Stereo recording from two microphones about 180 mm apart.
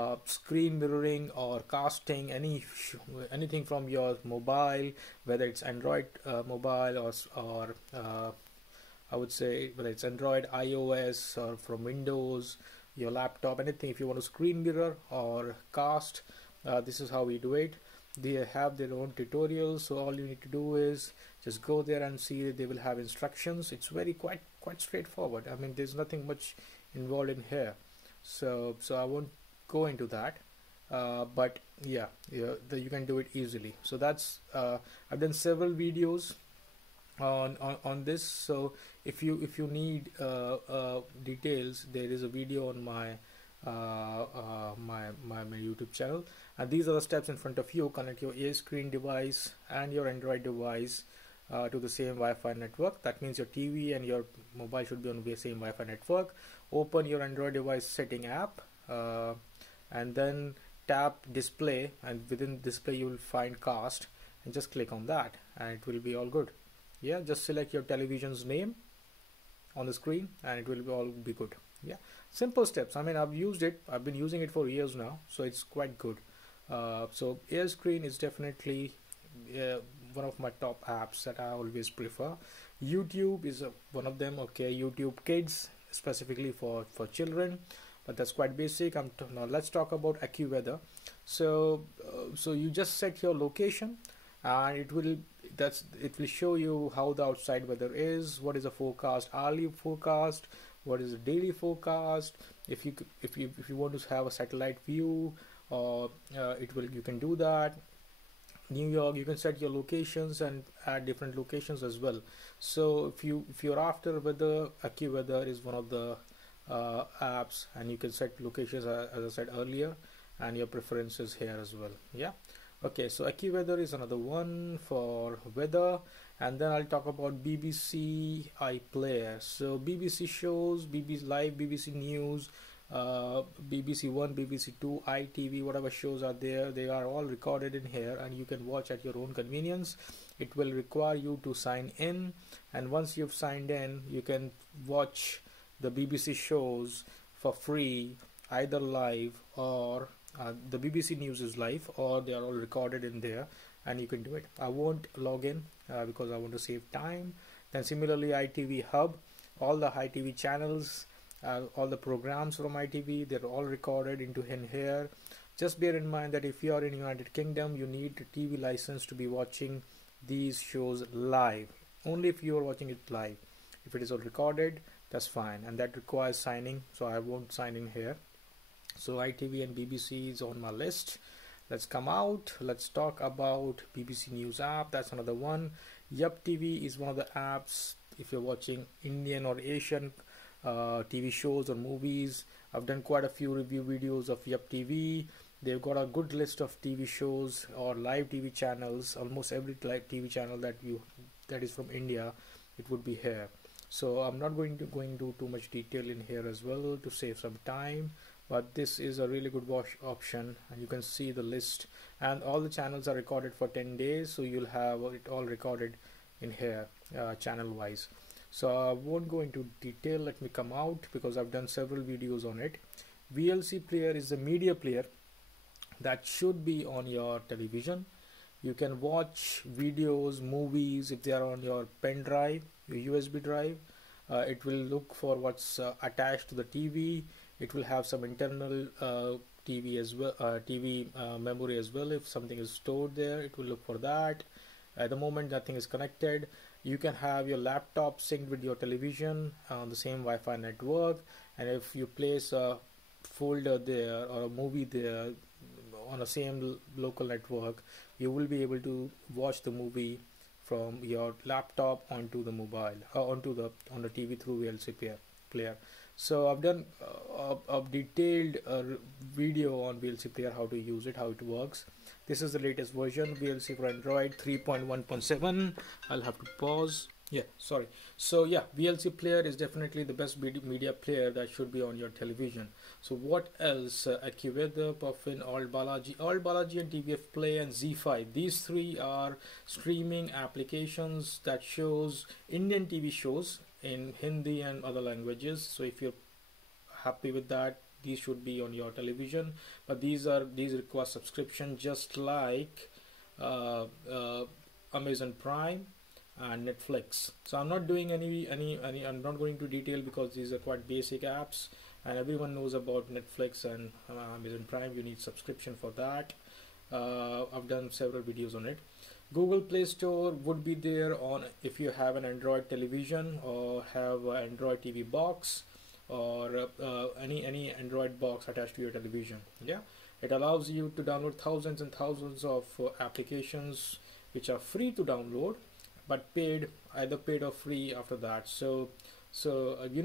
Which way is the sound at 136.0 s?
20° left (ahead or behind).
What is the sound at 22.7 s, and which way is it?
Speech, 15° left (ahead or behind).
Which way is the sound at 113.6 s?
20° left (ahead or behind).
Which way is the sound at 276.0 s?
25° left (ahead or behind).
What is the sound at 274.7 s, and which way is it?
Speech, 5° left (ahead or behind).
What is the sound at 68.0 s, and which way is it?
Speech, 15° left (ahead or behind).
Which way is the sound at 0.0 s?
15° left (ahead or behind).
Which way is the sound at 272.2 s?
15° left (ahead or behind).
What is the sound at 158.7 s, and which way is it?
Speech, 15° left (ahead or behind).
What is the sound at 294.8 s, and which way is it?
Speech, 25° left (ahead or behind).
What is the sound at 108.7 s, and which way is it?
Speech, 20° left (ahead or behind).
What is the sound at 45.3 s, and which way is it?
Speech, 20° left (ahead or behind).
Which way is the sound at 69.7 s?
15° left (ahead or behind).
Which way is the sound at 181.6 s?
20° left (ahead or behind).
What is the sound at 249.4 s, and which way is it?
Speech, 20° left (ahead or behind).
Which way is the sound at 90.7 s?
20° left (ahead or behind).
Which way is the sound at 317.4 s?
30° left (ahead or behind).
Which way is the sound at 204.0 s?
20° left (ahead or behind).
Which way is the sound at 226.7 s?
20° left (ahead or behind).